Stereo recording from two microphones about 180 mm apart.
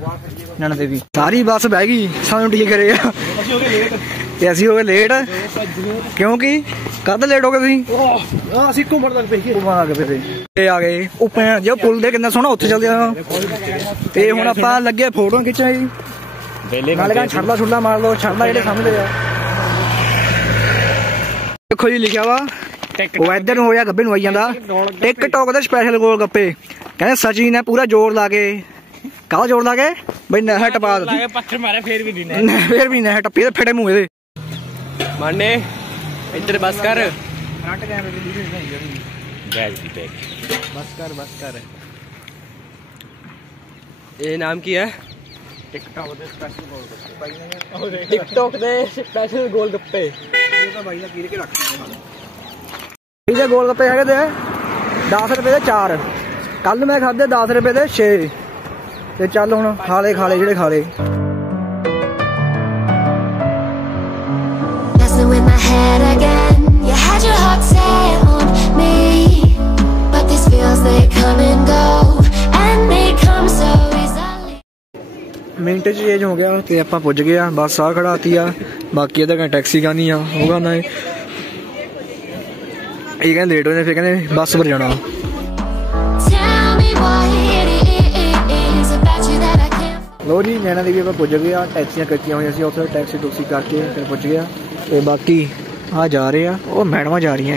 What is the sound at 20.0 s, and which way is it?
Vehicle, 50° left (ahead or behind).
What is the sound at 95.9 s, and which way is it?
Speech, 20° right (ahead or behind).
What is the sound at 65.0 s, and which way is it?
Music, centre (ahead or behind).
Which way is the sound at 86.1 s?
Centre (ahead or behind).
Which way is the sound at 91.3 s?
20° right (ahead or behind).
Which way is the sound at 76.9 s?
15° right (ahead or behind).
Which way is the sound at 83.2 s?
20° right (ahead or behind).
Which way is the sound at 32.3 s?
20° right (ahead or behind).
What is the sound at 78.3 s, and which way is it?
Speech, 20° right (ahead or behind).